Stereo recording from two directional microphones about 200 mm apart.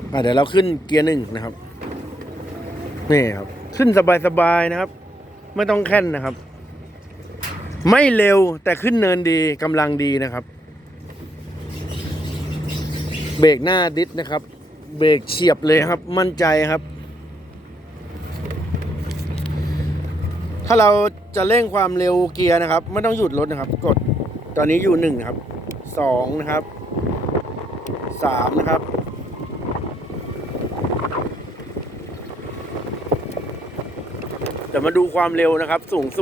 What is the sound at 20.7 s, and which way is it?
Speech, 15° left (ahead or behind).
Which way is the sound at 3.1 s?
15° left (ahead or behind).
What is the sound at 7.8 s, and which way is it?
Speech, 10° left (ahead or behind).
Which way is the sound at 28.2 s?
15° left (ahead or behind).